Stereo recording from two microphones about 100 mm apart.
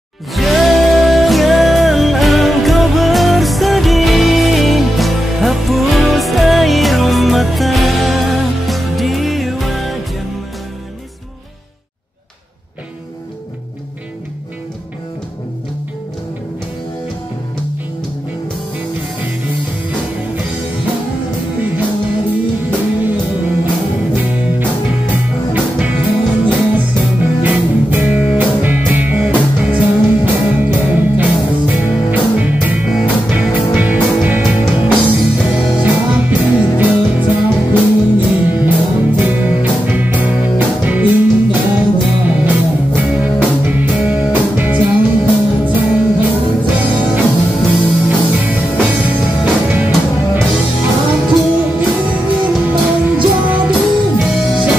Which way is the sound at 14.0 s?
15° right (ahead or behind).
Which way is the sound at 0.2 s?
Centre (ahead or behind).